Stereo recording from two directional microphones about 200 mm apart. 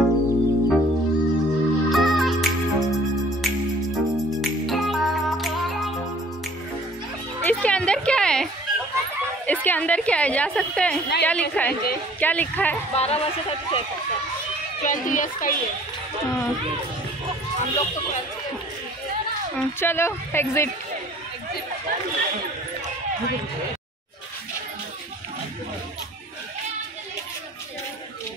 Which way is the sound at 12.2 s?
10° left (ahead or behind).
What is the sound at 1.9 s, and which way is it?
Music, centre (ahead or behind).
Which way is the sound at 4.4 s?
Centre (ahead or behind).